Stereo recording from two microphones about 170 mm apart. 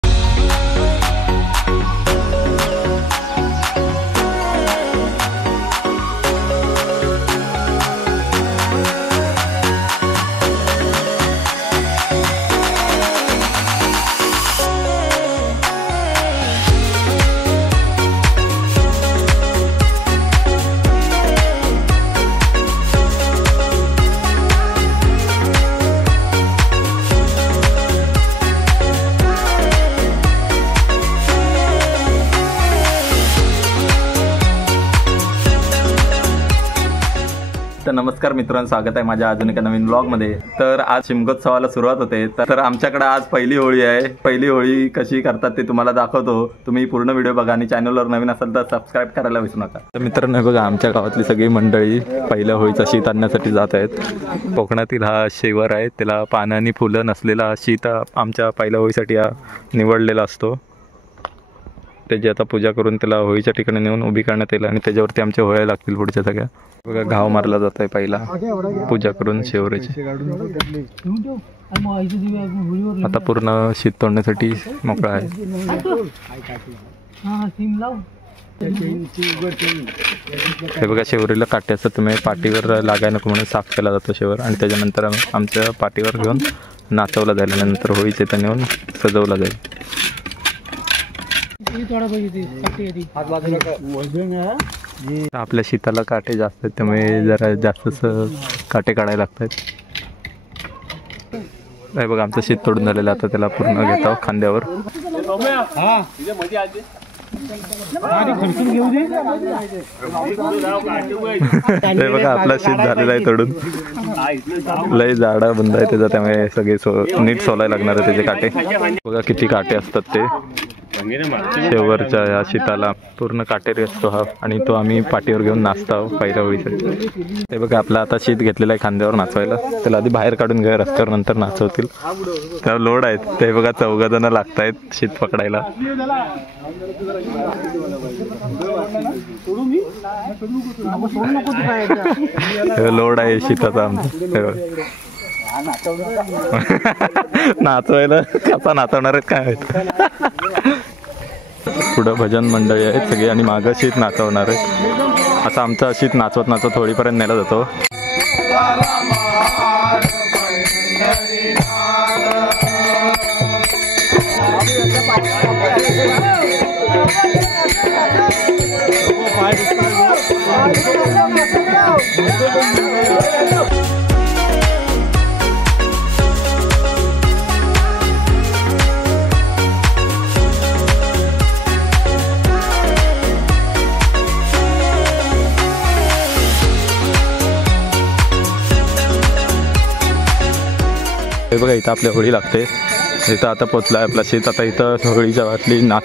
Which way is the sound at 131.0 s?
25° left (ahead or behind).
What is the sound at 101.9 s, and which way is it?
Speech, 10° left (ahead or behind).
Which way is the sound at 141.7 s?
5° left (ahead or behind).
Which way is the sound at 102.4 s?
25° left (ahead or behind).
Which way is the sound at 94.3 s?
40° right (ahead or behind).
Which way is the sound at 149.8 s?
20° left (ahead or behind).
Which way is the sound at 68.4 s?
5° right (ahead or behind).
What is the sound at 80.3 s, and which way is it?
Speech, 15° left (ahead or behind).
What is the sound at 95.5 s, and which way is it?
A man's voice, 15° left (ahead or behind).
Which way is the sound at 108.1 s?
90° left.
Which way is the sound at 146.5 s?
5° left (ahead or behind).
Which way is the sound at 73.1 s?
20° left (ahead or behind).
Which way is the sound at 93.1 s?
35° left (ahead or behind).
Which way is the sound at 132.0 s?
15° left (ahead or behind).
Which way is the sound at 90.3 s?
30° left (ahead or behind).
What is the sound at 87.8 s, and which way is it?
Speech, 5° left (ahead or behind).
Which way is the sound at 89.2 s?
20° left (ahead or behind).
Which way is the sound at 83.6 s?
20° left (ahead or behind).